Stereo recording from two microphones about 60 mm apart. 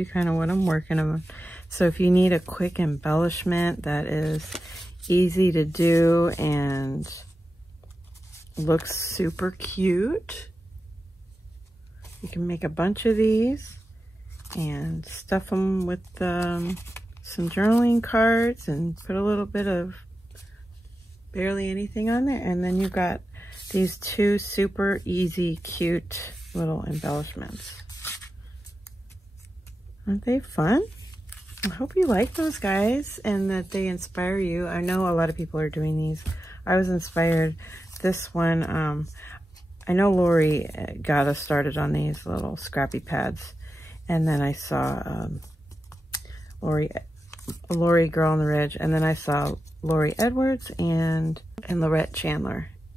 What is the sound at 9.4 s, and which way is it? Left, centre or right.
Speech, left.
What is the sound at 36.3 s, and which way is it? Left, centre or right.
Speech, left.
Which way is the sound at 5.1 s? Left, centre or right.
Left.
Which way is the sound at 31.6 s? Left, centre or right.
Left.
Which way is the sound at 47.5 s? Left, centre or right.
Left.